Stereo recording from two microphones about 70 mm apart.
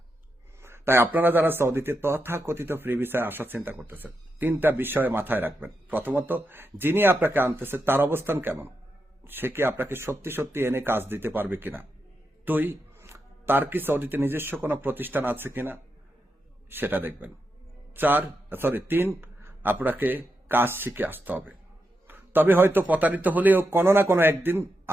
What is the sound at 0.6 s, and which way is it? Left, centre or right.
Speech, right.